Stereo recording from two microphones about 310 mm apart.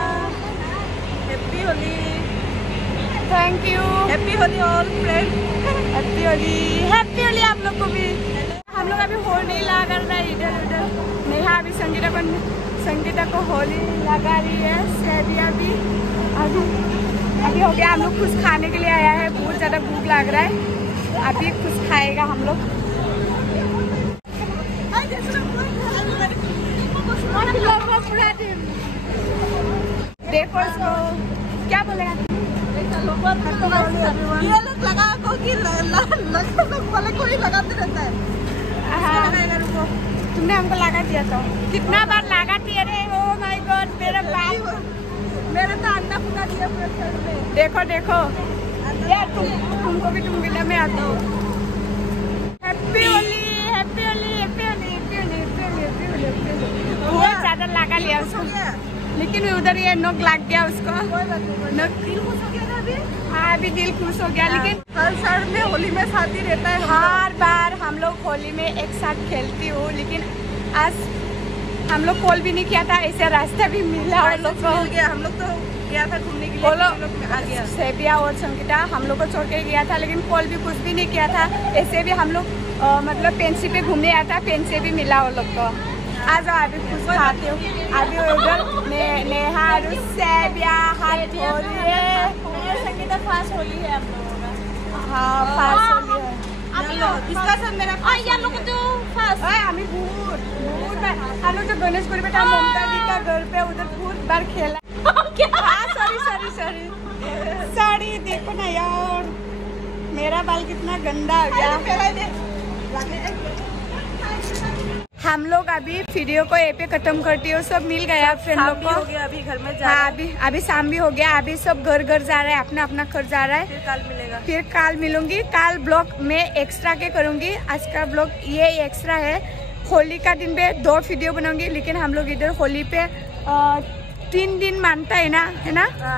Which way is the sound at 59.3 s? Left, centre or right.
Centre.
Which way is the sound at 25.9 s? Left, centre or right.
Centre.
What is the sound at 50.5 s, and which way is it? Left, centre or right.
Speech, centre.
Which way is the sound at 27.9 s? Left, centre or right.
Right.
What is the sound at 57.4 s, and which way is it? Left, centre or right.
Speech, centre.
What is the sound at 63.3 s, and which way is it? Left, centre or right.
Speech, centre.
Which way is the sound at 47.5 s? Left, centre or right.
Centre.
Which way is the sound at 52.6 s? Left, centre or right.
Centre.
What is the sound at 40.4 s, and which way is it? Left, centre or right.
Speech, centre.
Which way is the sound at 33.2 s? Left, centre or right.
Centre.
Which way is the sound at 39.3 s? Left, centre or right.
Centre.